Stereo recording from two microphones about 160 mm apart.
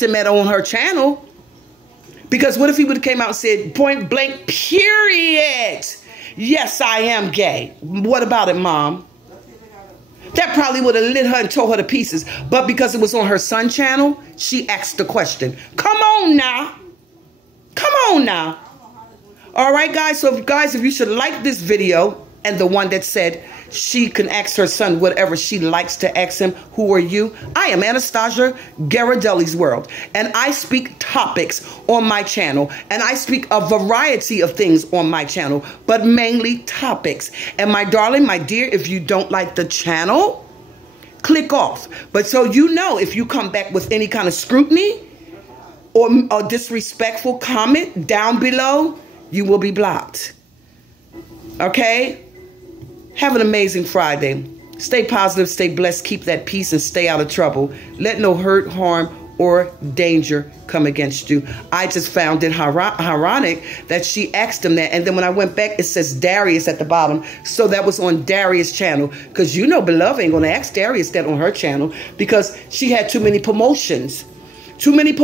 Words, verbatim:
met on her channel. Because what if he would have came out and said, point blank, period, yes, I am gay. What about it, Mom? That probably would have lit her and tore her to pieces. But because it was on her son's channel, she asked the question. Come on now. Come on now. All right, guys. So, if, guys, if you should like this video and the one that said she can ask her son whatever she likes to ask him, who are you? I am Anastasia Ghirardelli's World. And I speak topics on my channel. And I speak a variety of things on my channel, but mainly topics. And my darling, my dear, if you don't like the channel, click off. But so you know, if you come back with any kind of scrutiny or a disrespectful comment down below, you will be blocked. Okay? Have an amazing Friday. Stay positive, stay blessed, keep that peace, and stay out of trouble. Let no hurt, harm, or danger come against you. I just found it ironic that she asked him that. And then when I went back, it says Darius at the bottom. So that was on Darius' channel. Because you know Beloved ain't going to ask Darius that on her channel. Because she had too many promotions. Too many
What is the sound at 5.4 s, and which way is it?
A woman's voice, 50° right (ahead or behind).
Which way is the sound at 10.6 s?
15° left (ahead or behind).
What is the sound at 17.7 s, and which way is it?
Speech, 15° left (ahead or behind).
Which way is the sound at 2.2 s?
20° left (ahead or behind).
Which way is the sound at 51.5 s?
10° left (ahead or behind).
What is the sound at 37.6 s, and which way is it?
Speech, 20° left (ahead or behind).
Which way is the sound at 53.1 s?
15° left (ahead or behind).